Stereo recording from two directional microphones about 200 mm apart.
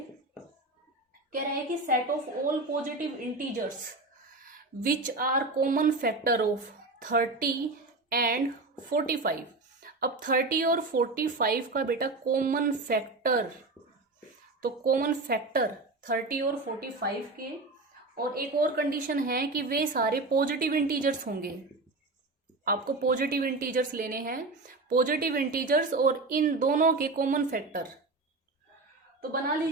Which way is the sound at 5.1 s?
45° right (ahead or behind).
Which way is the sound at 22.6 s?
45° right (ahead or behind).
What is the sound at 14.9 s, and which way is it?
A woman's voice, 45° right (ahead or behind).